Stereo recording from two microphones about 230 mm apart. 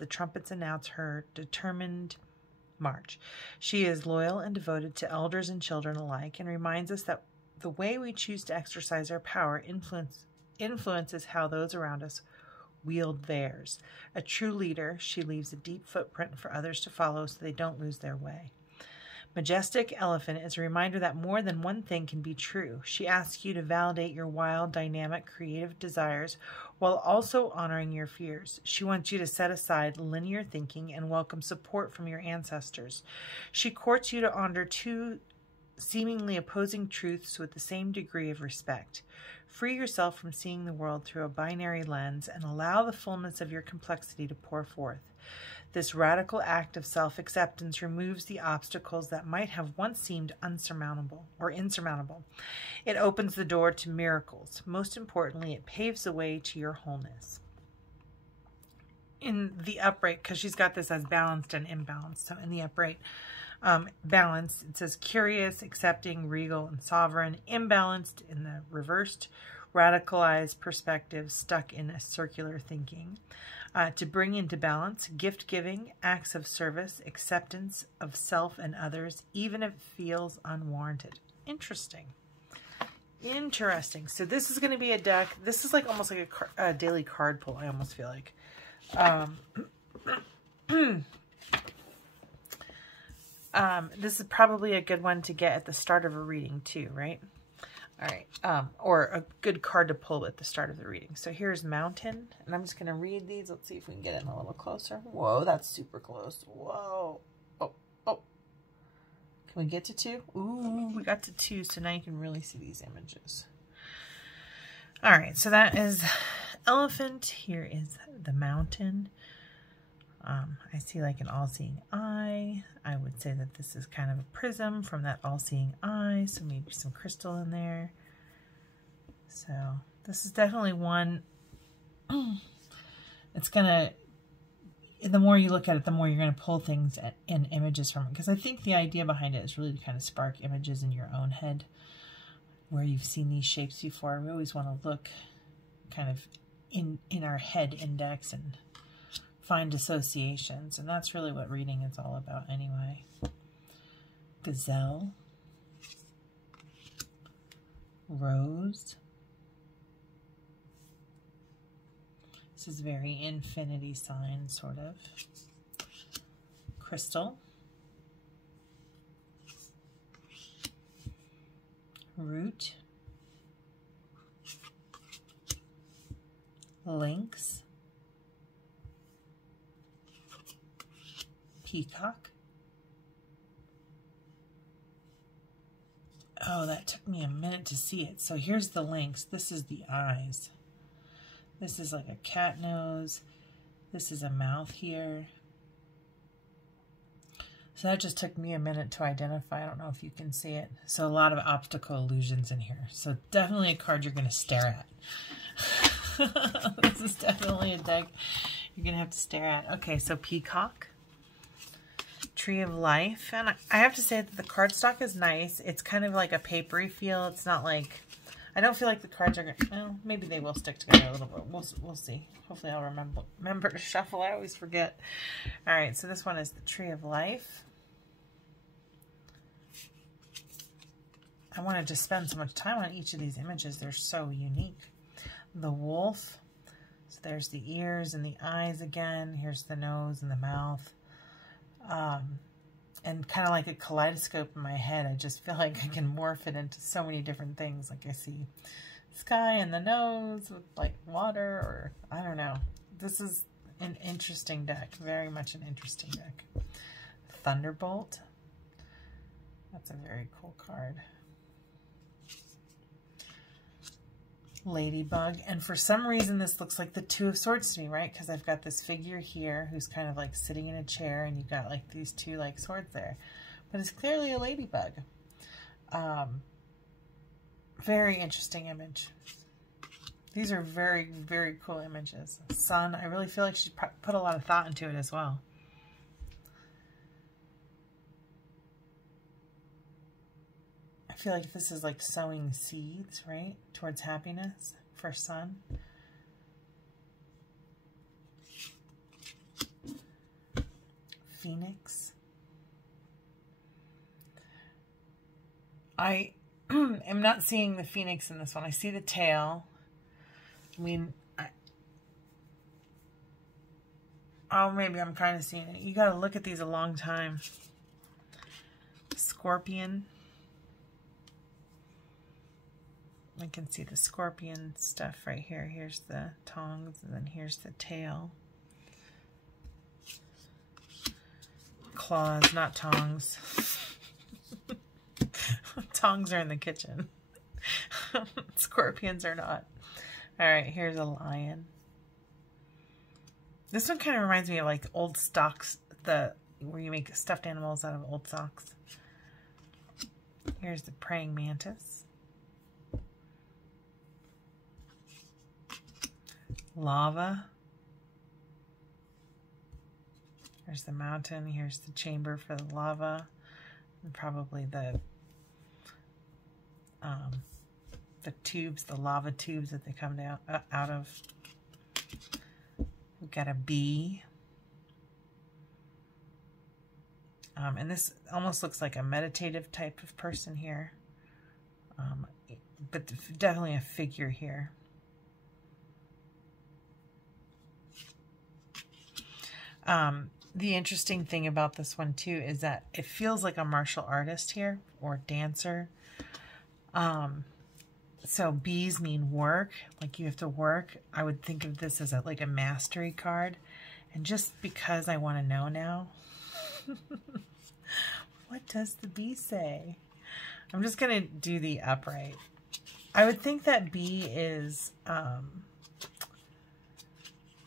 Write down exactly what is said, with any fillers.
The trumpets announce her determined march. She is loyal and devoted to elders and children alike and reminds us that the way we choose to exercise our power influence, influences how those around us wield theirs. A true leader, she leaves a deep footprint for others to follow so they don't lose their way. Majestic Elephant is a reminder that more than one thing can be true. She asks you to validate your wild, dynamic, creative desires while also honoring your fears. She wants you to set aside linear thinking and welcome support from your ancestors. She courts you to honor two seemingly opposing truths with the same degree of respect. Free yourself from seeing the world through a binary lens and allow the fullness of your complexity to pour forth. This radical act of self-acceptance removes the obstacles that might have once seemed unsurmountable or insurmountable. It opens the door to miracles. Most importantly, it paves the way to your wholeness. In the upright, because she's got this as balanced and imbalanced, so in the upright um, balanced, it says curious, accepting, regal, and sovereign. Imbalanced in the reversed, radicalized perspective, stuck in a circular thinking. Uh, to bring into balance, gift-giving, acts of service, acceptance of self and others, even if it feels unwarranted. Interesting. Interesting. So this is going to be a deck. This is like almost like a, a daily card pull, I almost feel like. Um, um, this is probably a good one to get at the start of a reading too, right? All right, um, or a good card to pull at the start of the reading. So here's Mountain, and I'm just going to read these. Let's see if we can get in a little closer. Whoa, that's super close. Whoa. Oh, oh. Can we get to two? Ooh, we got to two, so now you can really see these images. All right, so that is Elephant. Here is the Mountain. Um, I see like an all-seeing eye. I would say that this is kind of a prism from that all-seeing eye, so maybe some crystal in there. So this is definitely one, it's gonna, the more you look at it, the more you're gonna pull things in images from it, because I think the idea behind it is really to kind of spark images in your own head where you've seen these shapes before. We always want to look kind of in, in our head index and find associations, and that's really what reading is all about anyway. Gazelle, Rose. This is very infinity sign, sort of. Crystal, Root, Lynx, Peacock. Oh, that took me a minute to see it. So here's the lynx. This is the eyes. This is like a cat nose. This is a mouth here. So that just took me a minute to identify. I don't know if you can see it. So a lot of optical illusions in here. So definitely a card you're going to stare at. This is definitely a deck you're going to have to stare at. Okay, so Peacock. Tree of Life, and I have to say that the cardstock is nice. It's kind of like a papery feel. It's not like, I don't feel like the cards are gonna, well, maybe they will stick together a little bit. We'll, we'll see. Hopefully I'll remember, remember to shuffle. I always forget. All right, so this one is the Tree of Life. I wanted to spend so much time on each of these images. They're so unique. The wolf. So there's the ears and the eyes again. Here's the nose and the mouth. Um, and kind of like a kaleidoscope in my head, I just feel like I can morph it into so many different things. Like I see sky and the nose with like water, or I don't know. This is an interesting deck. Very much an interesting deck. Thunderbolt. That's a very cool card. Ladybug, and for some reason this looks like the Two of Swords to me, right? Because I've got this figure here who's kind of like sitting in a chair, and you've got like these two like swords there, but it's clearly a ladybug. Um, very interesting image. These are very, very cool images. Sun, I really feel like she put a lot of thought into it as well. I feel like this is like sowing seeds, right, towards happiness for Sun. Phoenix. I am not seeing the phoenix in this one. I see the tail. I mean, I, oh, maybe I'm kind of seeing it. You got to look at these a long time. Scorpion. I can see the scorpion stuff right here. Here's the tongs, and then here's the tail. Claws, not tongs. Tongs are in the kitchen. Scorpions are not. All right, here's a lion. This one kind of reminds me of like old stocks, the where you make stuffed animals out of old socks. Here's the praying mantis. Lava. There's the mountain. Here's the chamber for the lava. And probably the um, the tubes, the lava tubes that they come down uh, out of. We've got a bee. Um, and this almost looks like a meditative type of person here. Um, but definitely a figure here. Um, the interesting thing about this one too is that it feels like a martial artist here, or dancer. Um, so bees mean work, like you have to work. I would think of this as a, like a mastery card. And just because I want to know now, what does the bee say? I'm just going to do the upright. I would think that bee is, um,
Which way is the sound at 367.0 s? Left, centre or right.
Centre.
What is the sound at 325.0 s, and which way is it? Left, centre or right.
Speech, centre.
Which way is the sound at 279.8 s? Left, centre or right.
Centre.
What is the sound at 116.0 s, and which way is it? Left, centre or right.
A woman's voice, centre.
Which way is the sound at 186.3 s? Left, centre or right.
Left.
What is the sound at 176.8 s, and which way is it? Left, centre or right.
Speech, left.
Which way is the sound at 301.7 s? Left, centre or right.
Centre.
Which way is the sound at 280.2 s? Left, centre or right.
Centre.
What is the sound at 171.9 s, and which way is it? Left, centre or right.
Speech, left.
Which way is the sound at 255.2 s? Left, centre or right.
Centre.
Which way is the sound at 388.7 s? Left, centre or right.
Centre.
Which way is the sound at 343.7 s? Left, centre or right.
Centre.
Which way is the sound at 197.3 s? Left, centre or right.
Left.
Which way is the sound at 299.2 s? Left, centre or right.
Centre.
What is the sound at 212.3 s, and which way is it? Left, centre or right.
Speech, centre.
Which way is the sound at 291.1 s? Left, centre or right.
Centre.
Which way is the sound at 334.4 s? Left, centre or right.
Centre.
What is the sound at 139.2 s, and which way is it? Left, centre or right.
Speech, left.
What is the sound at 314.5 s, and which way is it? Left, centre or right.
A woman's voice, centre.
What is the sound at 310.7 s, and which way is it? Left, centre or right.
Speech, centre.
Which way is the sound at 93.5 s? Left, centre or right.
Centre.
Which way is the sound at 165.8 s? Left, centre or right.
Centre.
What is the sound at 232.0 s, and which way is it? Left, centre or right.
Speech, centre.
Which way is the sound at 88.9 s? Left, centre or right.
Centre.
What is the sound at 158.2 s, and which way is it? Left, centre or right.
Speech, left.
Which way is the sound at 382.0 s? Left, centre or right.
Centre.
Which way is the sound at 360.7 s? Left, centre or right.
Centre.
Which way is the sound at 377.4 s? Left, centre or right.
Centre.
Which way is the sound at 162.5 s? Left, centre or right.
Left.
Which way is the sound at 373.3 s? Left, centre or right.
Centre.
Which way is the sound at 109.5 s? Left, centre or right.
Centre.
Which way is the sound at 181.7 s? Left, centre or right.
Left.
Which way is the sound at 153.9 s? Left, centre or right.
Left.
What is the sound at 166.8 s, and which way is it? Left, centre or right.
Speech, left.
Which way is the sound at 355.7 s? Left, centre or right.
Centre.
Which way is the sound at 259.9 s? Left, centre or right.
Centre.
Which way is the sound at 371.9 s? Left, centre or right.
Centre.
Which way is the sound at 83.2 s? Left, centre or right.
Centre.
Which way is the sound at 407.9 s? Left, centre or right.
Centre.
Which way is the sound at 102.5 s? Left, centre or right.
Centre.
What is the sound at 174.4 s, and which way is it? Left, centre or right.
Writing, centre.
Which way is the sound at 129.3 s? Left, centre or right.
Centre.